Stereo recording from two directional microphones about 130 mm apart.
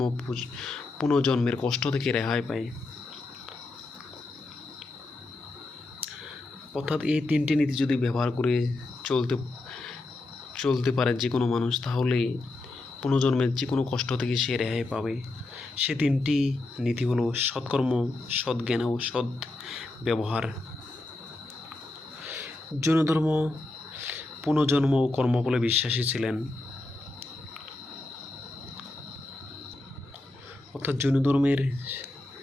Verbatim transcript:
পুনর্জন্মের কষ্ট থেকে রেহাই পায়। অর্থাৎ এই তিনটি নীতি যদি ব্যবহার করে চলতে চলতে পারে যে কোনো মানুষ, তাহলে পুনর্জন্মের যে কোনো কষ্ট থেকে সে রেহাই পাবে। সে তিনটি নীতি হলো সৎকর্ম, সৎজ্ঞান ও সৎ ব্যবহার। জৈন ধর্ম পুনর্জন্ম ও কর্মফলে বিশ্বাসী ছিলেন। অর্থাৎ জৈন ধর্মের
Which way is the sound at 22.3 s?
15° right (ahead or behind).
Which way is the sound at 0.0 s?
5° left (ahead or behind).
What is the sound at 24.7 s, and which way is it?
Speech, 10° right (ahead or behind).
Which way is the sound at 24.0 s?
15° right (ahead or behind).